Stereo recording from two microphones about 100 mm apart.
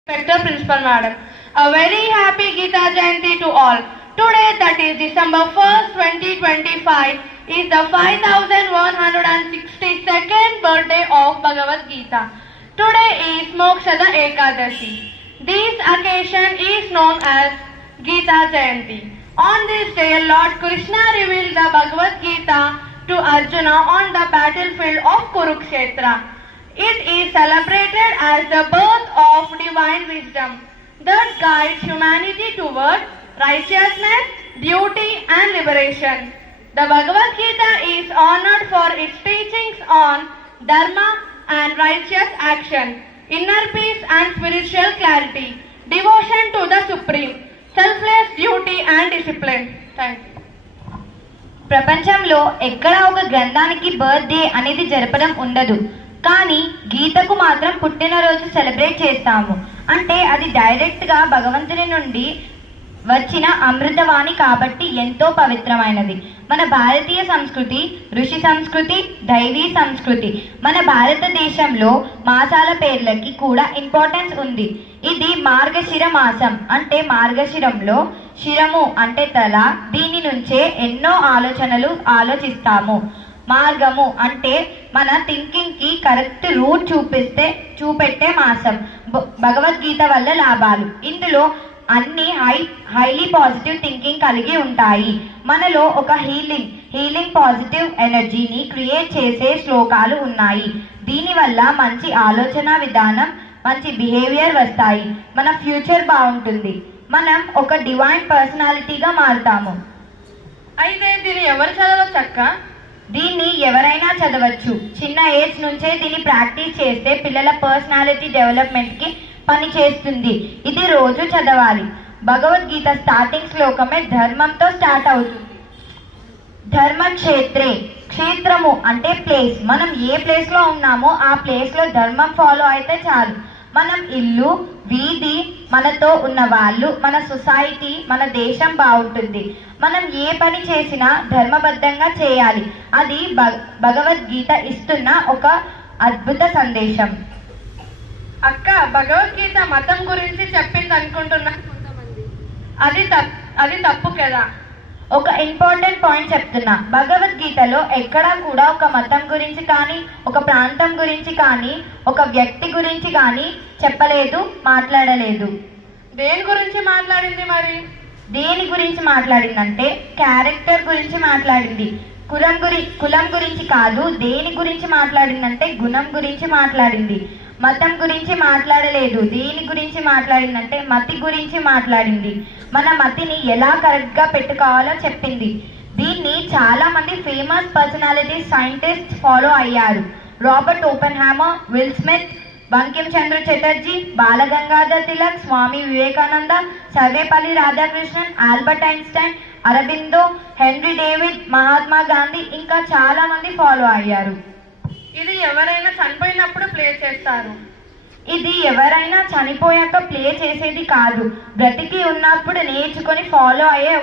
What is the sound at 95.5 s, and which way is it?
A woman's voice, 25° right (ahead or behind).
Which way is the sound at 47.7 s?
10° right (ahead or behind).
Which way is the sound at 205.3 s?
35° right (ahead or behind).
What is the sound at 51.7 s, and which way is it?
A woman's voice, 10° right (ahead or behind).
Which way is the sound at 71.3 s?
15° right (ahead or behind).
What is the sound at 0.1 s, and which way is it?
A woman's voice, 5° right (ahead or behind).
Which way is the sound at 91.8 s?
25° right (ahead or behind).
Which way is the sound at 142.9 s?
30° right (ahead or behind).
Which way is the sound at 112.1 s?
30° right (ahead or behind).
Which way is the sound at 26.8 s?
25° right (ahead or behind).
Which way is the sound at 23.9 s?
20° right (ahead or behind).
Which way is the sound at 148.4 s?
30° right (ahead or behind).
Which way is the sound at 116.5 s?
20° right (ahead or behind).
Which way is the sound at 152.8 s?
20° right (ahead or behind).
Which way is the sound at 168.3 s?
30° right (ahead or behind).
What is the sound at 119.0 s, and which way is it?
A woman's voice, 20° right (ahead or behind).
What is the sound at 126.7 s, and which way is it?
A woman's voice, 20° right (ahead or behind).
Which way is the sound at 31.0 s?
25° right (ahead or behind).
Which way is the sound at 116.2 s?
35° right (ahead or behind).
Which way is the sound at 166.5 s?
30° right (ahead or behind).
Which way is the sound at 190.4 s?
30° right (ahead or behind).